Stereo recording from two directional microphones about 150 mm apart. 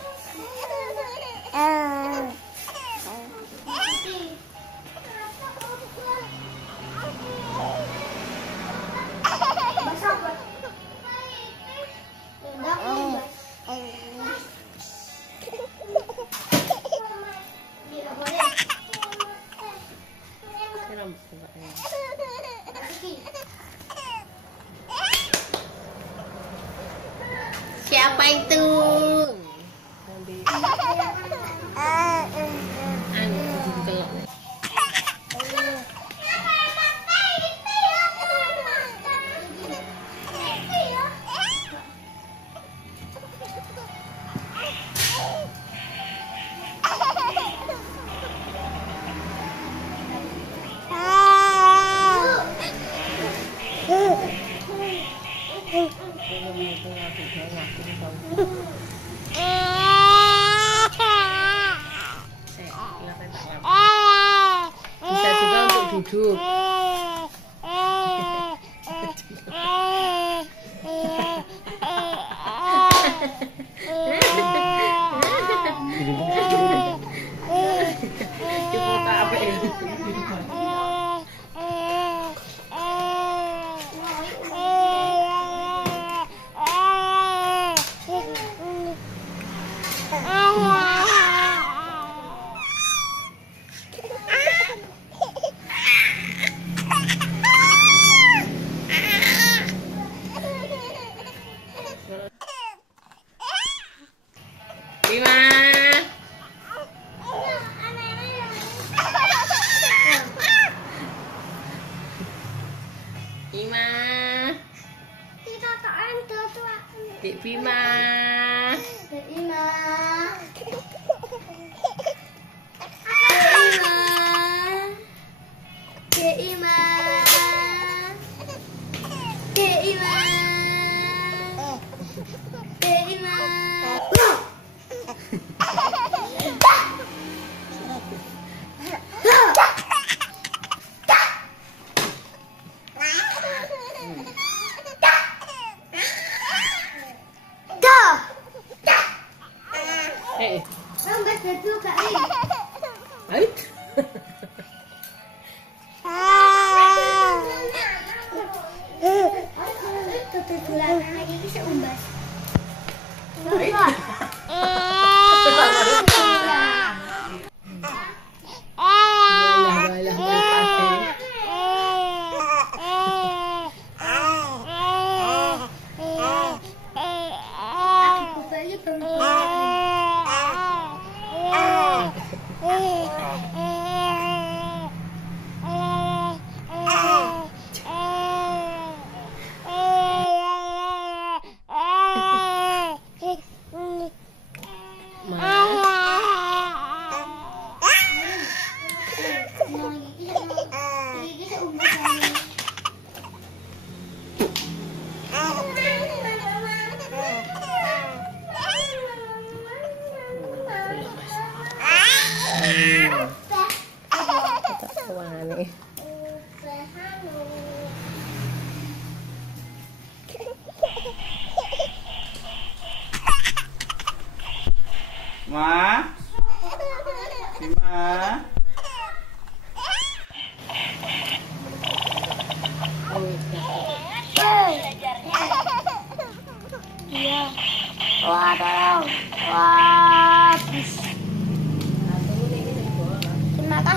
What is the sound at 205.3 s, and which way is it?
Vehicle, 15° right (ahead or behind).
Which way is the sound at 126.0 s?
85° left.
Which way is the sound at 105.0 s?
90° right.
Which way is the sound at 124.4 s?
90° left.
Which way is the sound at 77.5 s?
Centre (ahead or behind).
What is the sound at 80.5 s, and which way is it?
Babbling, centre (ahead or behind).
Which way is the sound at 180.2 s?
10° right (ahead or behind).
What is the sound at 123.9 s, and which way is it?
Baby cry, 90° left.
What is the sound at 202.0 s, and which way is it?
Laughter, centre (ahead or behind).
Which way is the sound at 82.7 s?
Centre (ahead or behind).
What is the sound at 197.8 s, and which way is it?
Babbling, 15° right (ahead or behind).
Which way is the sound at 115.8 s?
85° left.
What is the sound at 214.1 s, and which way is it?
Baby laughter, 5° right (ahead or behind).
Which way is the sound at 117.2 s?
85° right.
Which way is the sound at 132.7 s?
90° left.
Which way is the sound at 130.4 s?
90° left.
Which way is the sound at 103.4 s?
5° right (ahead or behind).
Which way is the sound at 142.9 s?
85° right.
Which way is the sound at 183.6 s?
Centre (ahead or behind).